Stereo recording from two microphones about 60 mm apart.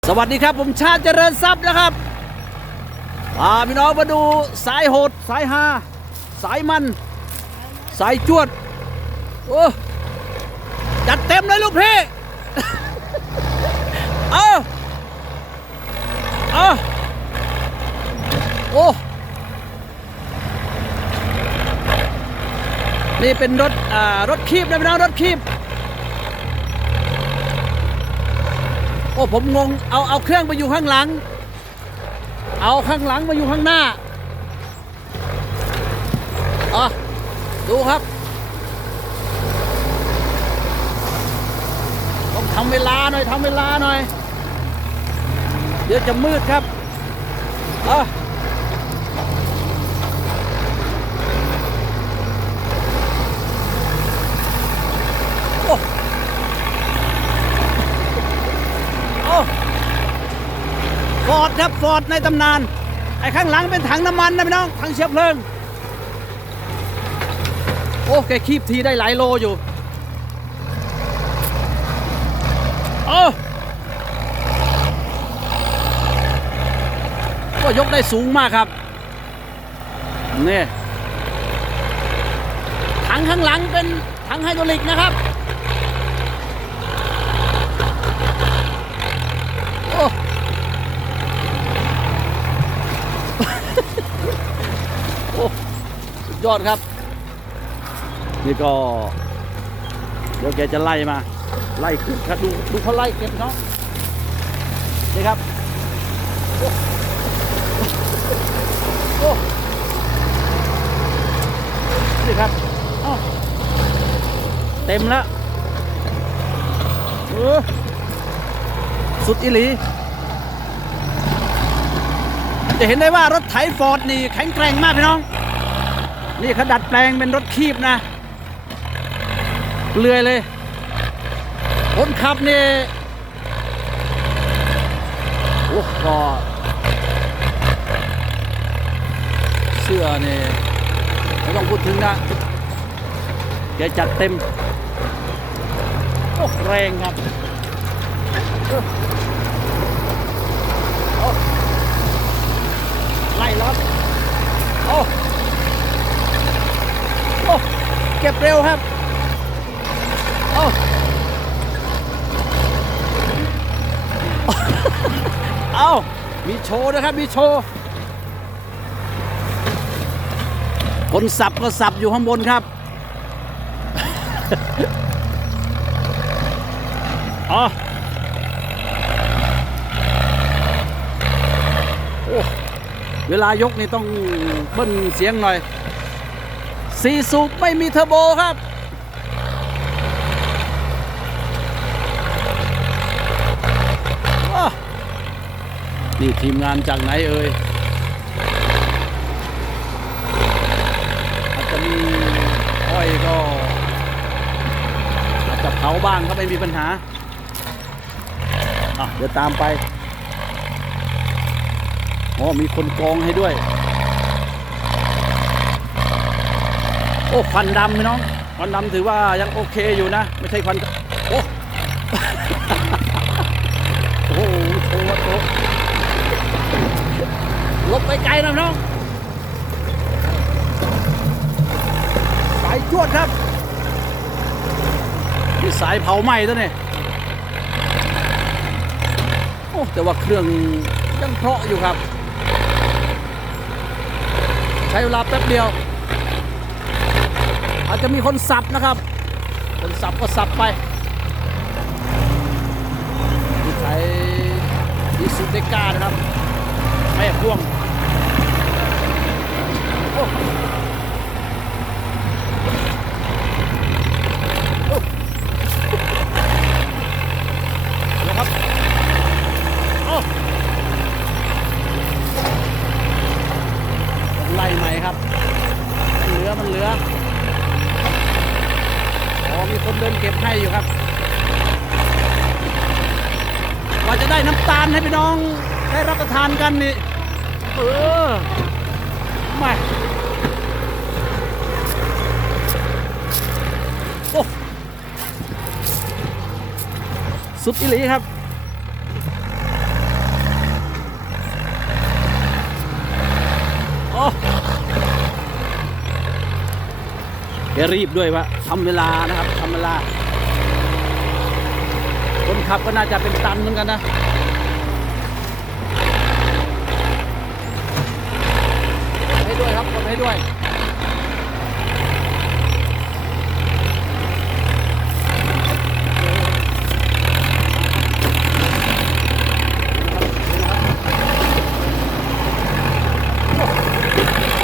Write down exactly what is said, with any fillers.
สวัสดีครับผมชาติเจริญทรัพย์นะครับอ่าพี่น้องมาดูสายโหดสายฮาสายมันสายจวดโอ้จัดเต็มเลยลูกพี่ เออเออโอ้นี่เป็นรถอ่ารถคีบนะพี่น้องรถคีบโอ้ผมงงเอาเอาเครื่องไปอยู่ข้างหลังเอาข้างหลังมาอยู่ข้างหน้าอ่ะดูครับต้องทำเวลาหน่อยทำเวลาหน่อยเดี๋ยวจะมืดครับอ่ะโอ้โอ้ฟอร์ดครับฟอร์ดในตำนานไอ้ข้างหลังเป็นถังน้ำมันนะพี่น้องถังเชื้อเพลิงโอ้แกคีบทีได้หลายโลอยู่โอ้ก็ยกได้สูงมากครับนี่ถังข้างหลังเป็นถังไฮดรอลิกนะครับโอ้โอ้สุดยอดครับนี่ก็เดี๋ยวแกจะไล่มาไล่ขึ้นครับดูดูเขาไล่เก็บเนาะนี่ครับโอ้โอ้นี่ครับเต็มแล้วเออสุดอีหลีจะเห็นได้ว่ารถไถฟอร์ดนี่แข็งแกร่งมากพี่น้องนี่เขาดัดแปลงเป็นรถคีบนะเลื่อยเลยคนขับนี่โอ้ก็เสื้อนี่ไม่ต้องพูดถึงนะแกจัดเต็มโอ้แรงครับโอ้ไล่รถโอ้โอ้เก็บเร็วครับโอ้เอามีโชว์นะครับมีโชว์คนสับก็สับอยู่ข้างบนครับ Ah!โอ้เวลายกนี่ต้องเบิ้ลเสียงหน่อยสี่สูบไม่มีเทอร์โบครับนี่ทีมงานจากไหนเอ่ยอาจจะมีอ้อยก็อาจจะเผาบ้างก็ไม่มีปัญหาอ่ะเดี๋ยวตามไปอ๋อมีคนกองให้ด้วยโอ้ควันดำพี่น้องควันดำถือว่ายังโอเคอยู่นะไม่ใช่ควันโอ้โอ้โหโอ้โหลบไปไกลนะพี่น้องสายจวดครับนี่สายเผาไหม้ตัวนี้โอ้แต่ว่าเครื่องยังเพราะอยู่ครับใช้เวลาแป๊บเดียวอาจจะมีคนสับนะครับคนสับก็สับไปที่ใช้ดิซูเดก้านะครับแม่พ่วงโอ้โอ้เดี๋ยวครับโอ้ไล่ใหม่ครับมันเหลือมันเหลืออ๋อมีคนเดินเก็บให้อยู่ครับว่าจะได้น้ำตาลให้พี่น้องได้รับประทานกันนี่เออไม่โอ้สุดอีหลีครับโอ้แกรีบด้วยวะทำเวลานะครับทำเวลาคนขับก็น่าจะเป็นตันเหมือนกันนะให้ด้วยครับให้ด้วย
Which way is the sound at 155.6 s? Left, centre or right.
Left.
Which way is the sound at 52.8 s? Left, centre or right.
Left.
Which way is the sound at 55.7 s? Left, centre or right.
Left.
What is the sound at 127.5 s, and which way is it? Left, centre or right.
Speech, centre.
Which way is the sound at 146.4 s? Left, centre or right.
Centre.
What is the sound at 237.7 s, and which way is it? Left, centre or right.
Vehicle, centre.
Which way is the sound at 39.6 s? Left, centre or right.
Left.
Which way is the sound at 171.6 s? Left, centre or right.
Centre.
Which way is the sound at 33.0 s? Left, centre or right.
Centre.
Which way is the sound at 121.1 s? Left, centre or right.
Left.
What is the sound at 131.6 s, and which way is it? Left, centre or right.
Vehicle, centre.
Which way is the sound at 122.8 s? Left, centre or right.
Centre.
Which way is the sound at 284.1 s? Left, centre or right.
Centre.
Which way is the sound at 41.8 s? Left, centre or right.
Left.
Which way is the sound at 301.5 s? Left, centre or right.
Right.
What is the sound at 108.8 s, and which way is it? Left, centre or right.
Boat, left.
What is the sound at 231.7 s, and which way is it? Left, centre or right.
Vehicle, right.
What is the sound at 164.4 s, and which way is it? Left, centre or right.
Vehicle, centre.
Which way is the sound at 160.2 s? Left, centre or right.
Left.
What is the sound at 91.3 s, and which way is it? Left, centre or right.
Vehicle, centre.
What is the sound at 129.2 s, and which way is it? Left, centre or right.
Vehicle, centre.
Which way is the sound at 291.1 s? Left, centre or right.
Right.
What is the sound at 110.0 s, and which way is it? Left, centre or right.
Vehicle, left.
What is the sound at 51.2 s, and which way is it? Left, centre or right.
Vehicle, left.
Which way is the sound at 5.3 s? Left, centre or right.
Left.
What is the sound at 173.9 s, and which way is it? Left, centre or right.
Vehicle, right.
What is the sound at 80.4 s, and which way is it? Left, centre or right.
Speech, centre.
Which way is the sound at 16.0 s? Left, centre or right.
Left.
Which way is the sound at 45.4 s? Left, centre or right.
Left.